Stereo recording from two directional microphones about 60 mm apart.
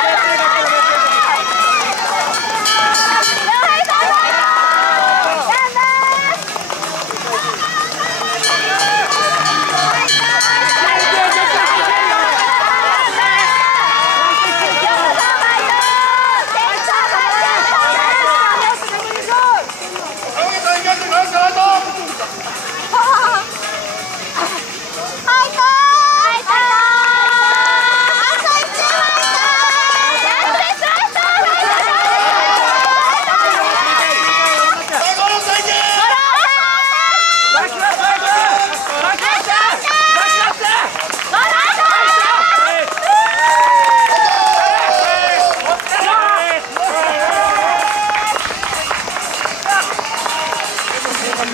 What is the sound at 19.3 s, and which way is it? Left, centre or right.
Run, left.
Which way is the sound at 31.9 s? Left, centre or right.
Left.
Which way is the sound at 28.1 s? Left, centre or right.
Left.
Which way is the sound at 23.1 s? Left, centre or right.
Left.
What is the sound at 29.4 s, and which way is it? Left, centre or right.
Music, left.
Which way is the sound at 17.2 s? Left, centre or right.
Left.